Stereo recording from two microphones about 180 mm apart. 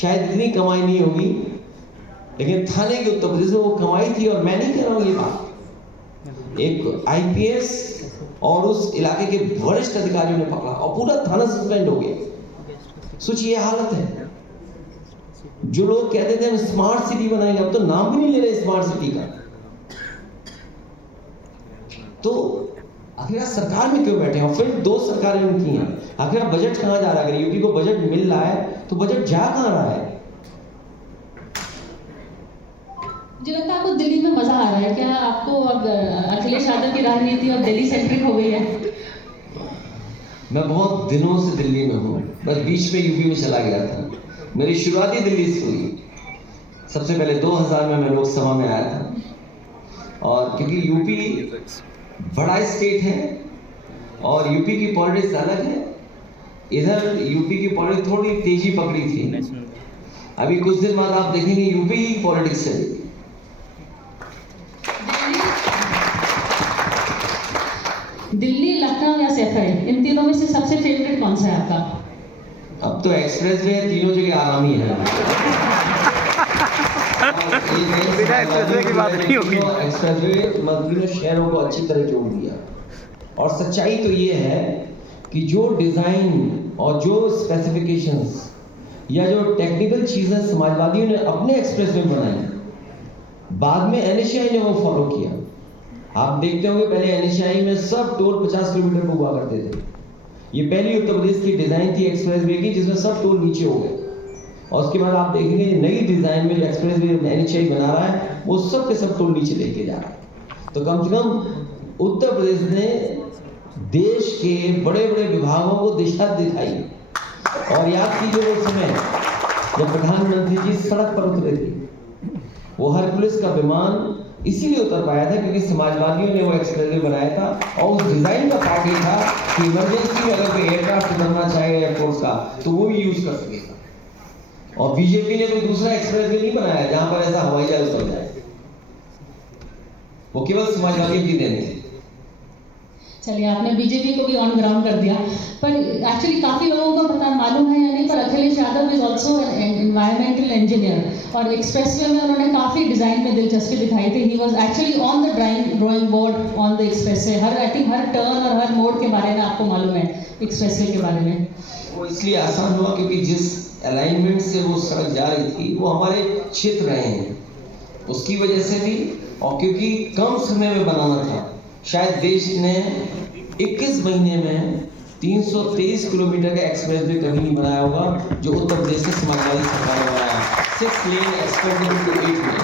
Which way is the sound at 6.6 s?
50° left (ahead or behind).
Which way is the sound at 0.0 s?
45° left (ahead or behind).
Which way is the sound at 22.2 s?
45° left (ahead or behind).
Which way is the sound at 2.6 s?
45° left (ahead or behind).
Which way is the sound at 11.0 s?
50° left (ahead or behind).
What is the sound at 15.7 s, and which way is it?
A man's voice, 45° left (ahead or behind).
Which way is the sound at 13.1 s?
45° left (ahead or behind).